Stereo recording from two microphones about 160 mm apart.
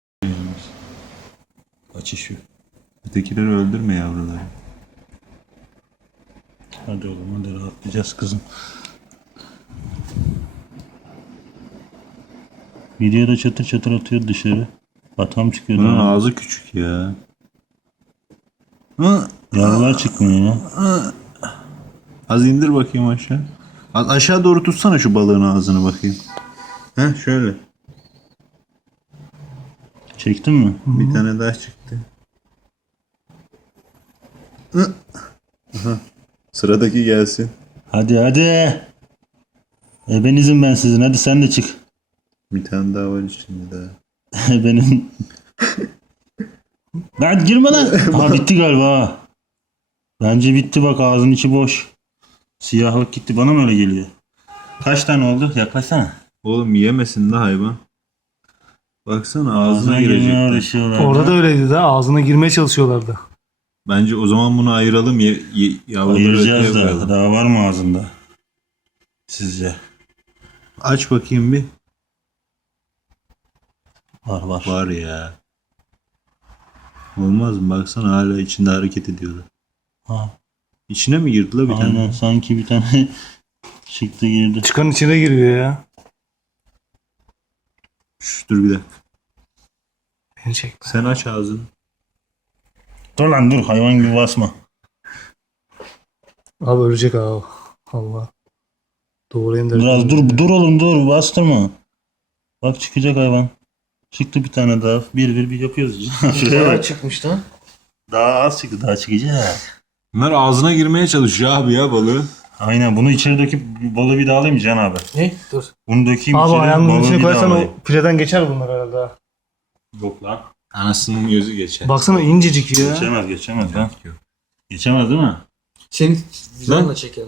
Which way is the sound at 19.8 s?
50° right (ahead or behind).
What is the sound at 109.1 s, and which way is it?
Speech, 80° right.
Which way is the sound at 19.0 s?
25° right (ahead or behind).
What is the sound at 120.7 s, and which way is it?
Speech, 25° right (ahead or behind).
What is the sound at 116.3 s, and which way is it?
Speech, 20° left (ahead or behind).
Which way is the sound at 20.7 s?
25° right (ahead or behind).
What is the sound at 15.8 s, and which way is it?
Speech, 25° right (ahead or behind).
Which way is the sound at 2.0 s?
90° right.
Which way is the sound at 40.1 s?
65° right (ahead or behind).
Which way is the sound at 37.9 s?
65° right (ahead or behind).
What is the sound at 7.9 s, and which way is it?
Speech, 75° right (ahead or behind).